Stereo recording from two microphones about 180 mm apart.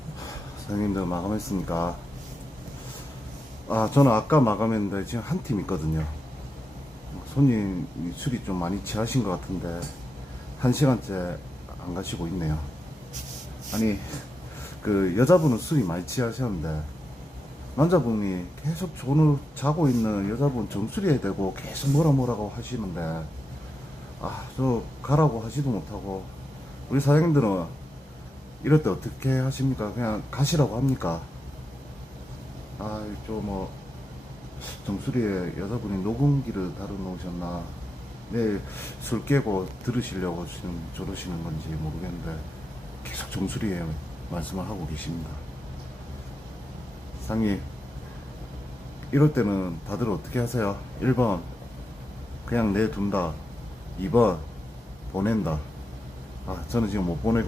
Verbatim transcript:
사장님들 마감했으니까, 아 저는 아까 마감했는데 지금 한 팀 있거든요. 손님 술이 좀 많이 취하신 것 같은데 한 시간째 안 가시고 있네요. 아니 그 여자분은 술이 많이 취하셨는데 남자분이 계속 존을 자고 있는 여자분 정수리에 대고 계속 뭐라 뭐라고 하시는데, 아 저 가라고 하지도 못하고. 우리 사장님들은 이럴 때 어떻게 하십니까? 그냥 가시라고 합니까? 아 좀 뭐 정수리에 여자분이 녹음기를 달아 놓으셨나, 내일 술 깨고 들으시려고 지금 저러시는 건지 모르겠는데 계속 정수리에 말씀을 하고 계십니다. 사장님 이럴 때는 다들 어떻게 하세요? 일 번 그냥 내둔다, 이 번 보낸다. 아 저는 지금 못 보내고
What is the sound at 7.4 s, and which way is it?
Speech, 15° left (ahead or behind).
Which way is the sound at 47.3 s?
15° left (ahead or behind).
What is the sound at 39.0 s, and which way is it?
Speech, 10° left (ahead or behind).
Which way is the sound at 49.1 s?
15° left (ahead or behind).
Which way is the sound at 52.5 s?
10° left (ahead or behind).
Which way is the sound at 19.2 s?
10° left (ahead or behind).